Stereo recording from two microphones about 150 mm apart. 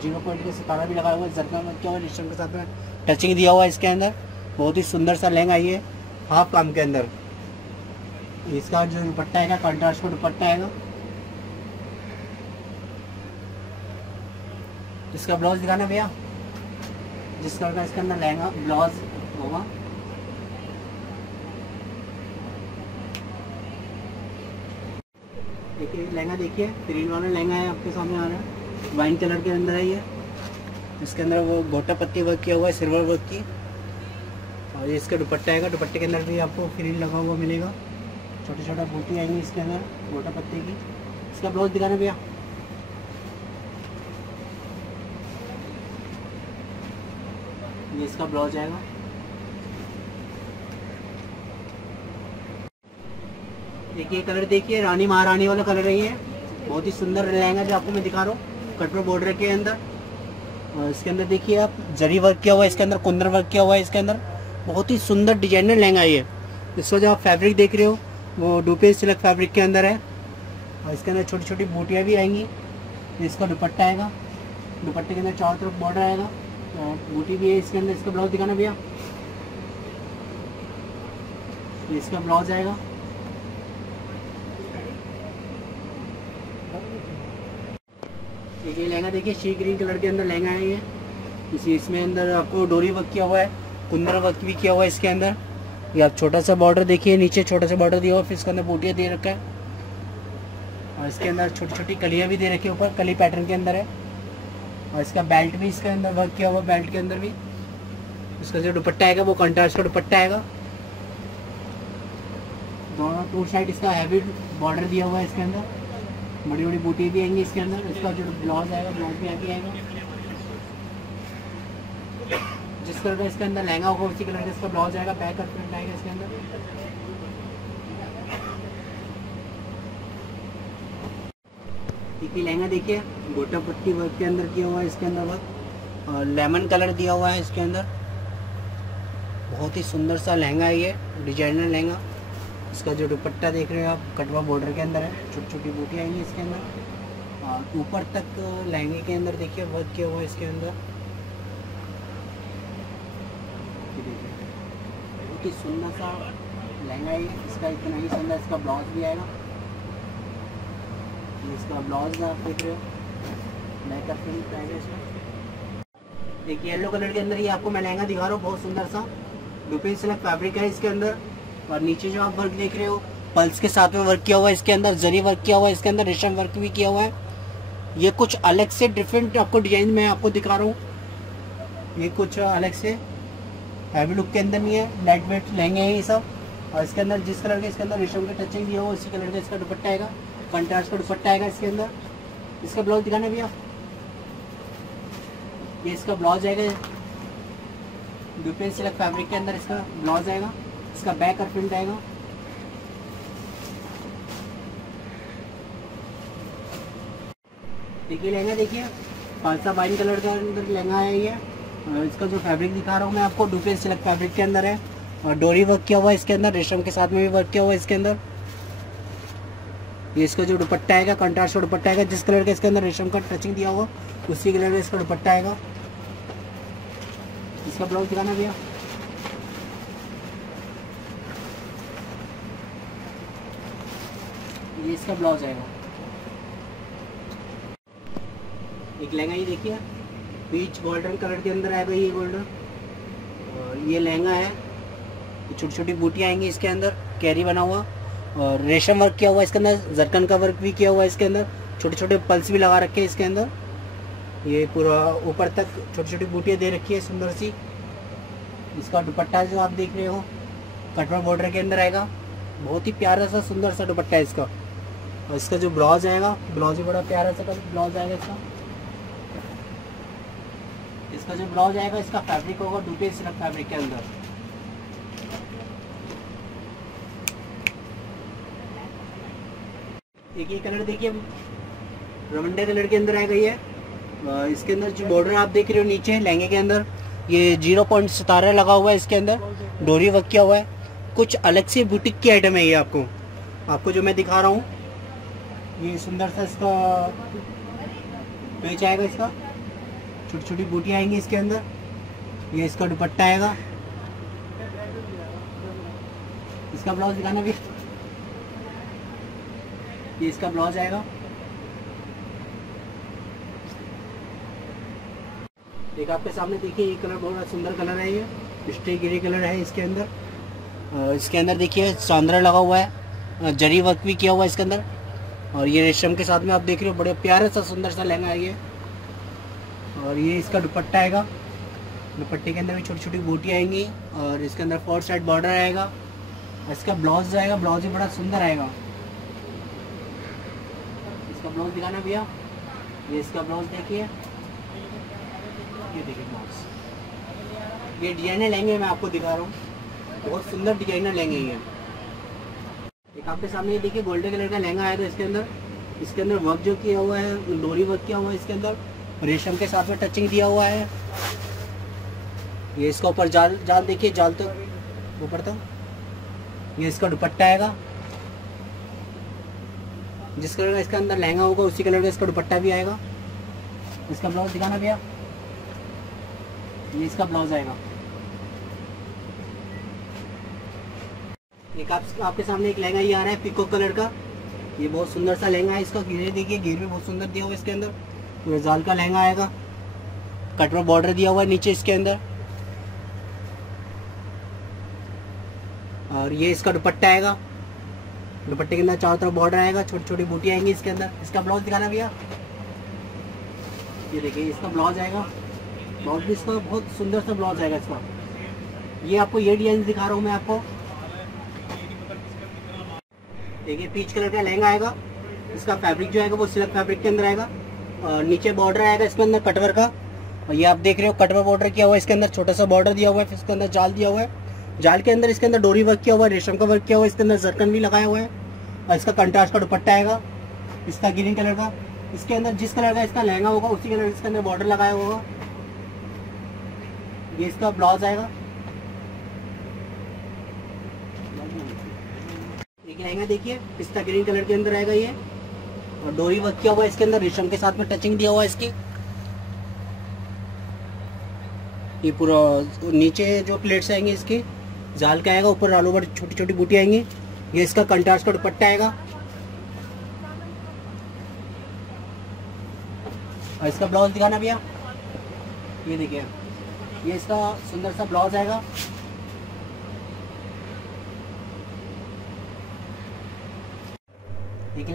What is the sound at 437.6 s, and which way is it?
Speech, 35° left (ahead or behind).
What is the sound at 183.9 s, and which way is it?
Speech, 50° left (ahead or behind).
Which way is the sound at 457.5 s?
55° left (ahead or behind).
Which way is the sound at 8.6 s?
45° left (ahead or behind).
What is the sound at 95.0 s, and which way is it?
Speech, 70° left (ahead or behind).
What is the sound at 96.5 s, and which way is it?
Speech, 45° left (ahead or behind).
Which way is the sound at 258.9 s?
40° left (ahead or behind).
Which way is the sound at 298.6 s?
35° left (ahead or behind).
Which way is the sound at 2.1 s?
50° left (ahead or behind).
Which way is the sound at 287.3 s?
60° left (ahead or behind).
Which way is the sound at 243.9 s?
30° left (ahead or behind).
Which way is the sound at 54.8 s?
30° left (ahead or behind).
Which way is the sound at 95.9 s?
60° left (ahead or behind).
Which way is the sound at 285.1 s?
35° left (ahead or behind).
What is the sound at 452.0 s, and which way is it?
Speech, 70° left (ahead or behind).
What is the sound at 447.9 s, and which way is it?
Speech, 80° left.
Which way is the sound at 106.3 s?
90° left.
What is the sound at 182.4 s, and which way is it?
Speech, 65° left (ahead or behind).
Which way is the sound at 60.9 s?
35° left (ahead or behind).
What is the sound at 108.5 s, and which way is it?
Speech, 90° left.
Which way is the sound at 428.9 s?
55° left (ahead or behind).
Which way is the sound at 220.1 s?
90° left.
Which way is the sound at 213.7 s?
45° left (ahead or behind).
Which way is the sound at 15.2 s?
80° left.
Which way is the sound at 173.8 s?
70° left (ahead or behind).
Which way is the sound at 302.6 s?
50° left (ahead or behind).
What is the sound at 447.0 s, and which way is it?
Speech, 50° left (ahead or behind).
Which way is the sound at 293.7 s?
65° left (ahead or behind).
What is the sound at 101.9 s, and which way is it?
Speech, 90° left.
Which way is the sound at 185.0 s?
35° left (ahead or behind).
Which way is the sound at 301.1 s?
55° left (ahead or behind).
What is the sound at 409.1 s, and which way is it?
Speech, 30° left (ahead or behind).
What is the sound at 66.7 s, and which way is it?
Speech, 70° left (ahead or behind).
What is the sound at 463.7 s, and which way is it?
Speech, 45° left (ahead or behind).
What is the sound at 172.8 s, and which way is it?
Speech, 50° left (ahead or behind).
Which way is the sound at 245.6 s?
50° left (ahead or behind).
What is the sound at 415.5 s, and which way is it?
Speech, 30° left (ahead or behind).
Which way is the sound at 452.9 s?
90° left.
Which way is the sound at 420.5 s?
90° left.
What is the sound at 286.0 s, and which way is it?
Speech, 55° left (ahead or behind).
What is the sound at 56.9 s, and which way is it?
Speech, 25° left (ahead or behind).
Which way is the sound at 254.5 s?
65° left (ahead or behind).